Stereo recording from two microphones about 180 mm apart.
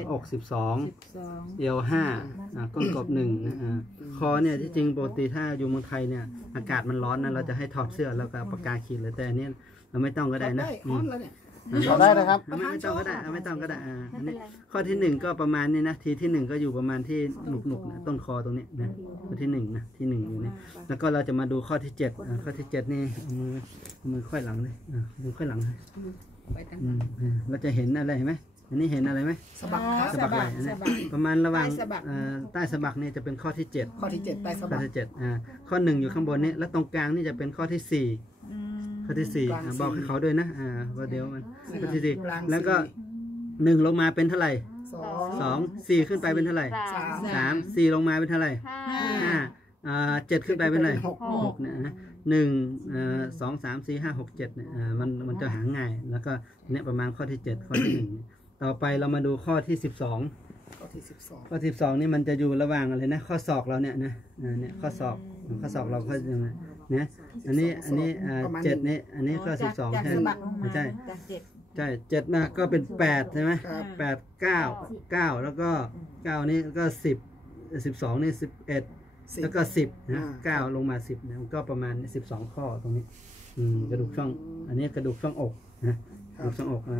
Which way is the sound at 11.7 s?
25° left (ahead or behind).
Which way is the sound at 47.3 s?
5° right (ahead or behind).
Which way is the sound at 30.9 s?
Centre (ahead or behind).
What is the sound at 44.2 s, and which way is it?
Speech, 5° right (ahead or behind).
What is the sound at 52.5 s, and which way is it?
Speech, centre (ahead or behind).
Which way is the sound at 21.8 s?
Centre (ahead or behind).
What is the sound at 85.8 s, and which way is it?
Speech, 5° left (ahead or behind).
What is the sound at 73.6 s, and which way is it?
Speech, 15° left (ahead or behind).